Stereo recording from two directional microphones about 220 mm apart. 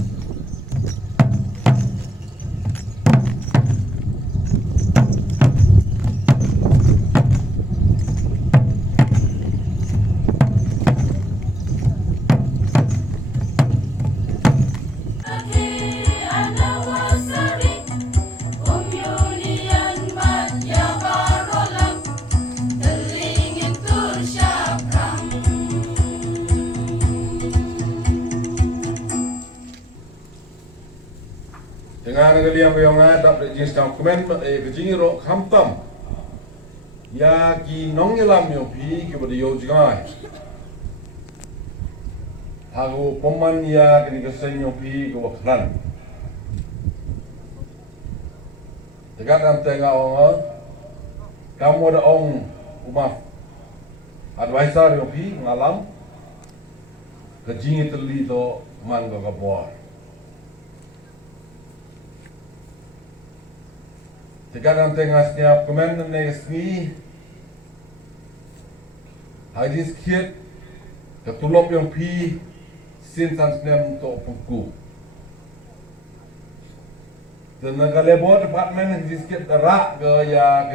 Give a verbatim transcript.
Dengan ngeliam yang ada jenis dokumen kejini rok kamtam ya ki nongelam yo pi ki bode yo jigai hago poman ya kini kesen yo pi ko wakran dekat nam tengah ong kamu ada ong umaf advisor yo pi ngalam kejini terli to man ko kapor Tegadang tengah setiap komen nesni hadis kiat ketulop yang pi sin transnem to puku. Dan negara lebor departmen hadis kiat rak ke ya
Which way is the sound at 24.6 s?
30° left (ahead or behind).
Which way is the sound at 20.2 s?
25° left (ahead or behind).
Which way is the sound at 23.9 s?
15° left (ahead or behind).